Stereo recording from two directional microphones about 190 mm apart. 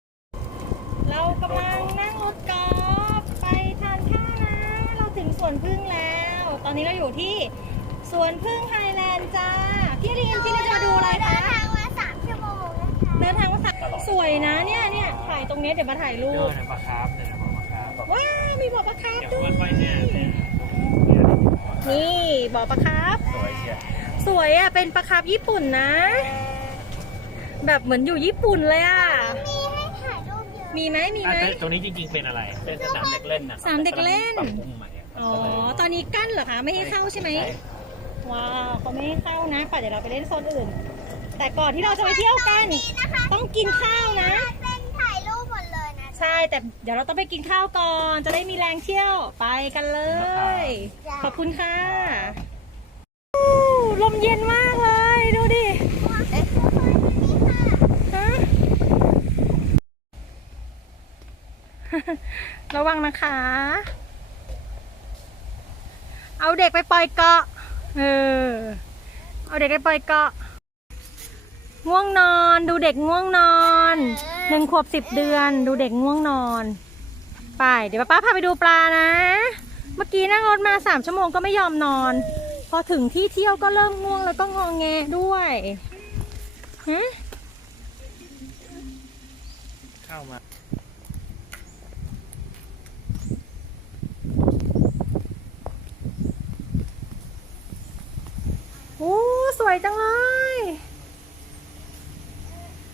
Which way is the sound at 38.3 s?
35° right (ahead or behind).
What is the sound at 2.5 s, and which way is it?
Clip-clop, 40° right (ahead or behind).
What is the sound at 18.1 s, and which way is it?
Speech, 50° right (ahead or behind).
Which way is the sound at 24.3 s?
45° left (ahead or behind).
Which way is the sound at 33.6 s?
55° right (ahead or behind).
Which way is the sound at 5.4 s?
40° right (ahead or behind).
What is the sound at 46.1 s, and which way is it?
A woman's voice, 45° right (ahead or behind).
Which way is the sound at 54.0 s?
5° left (ahead or behind).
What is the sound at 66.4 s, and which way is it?
Speech, 15° left (ahead or behind).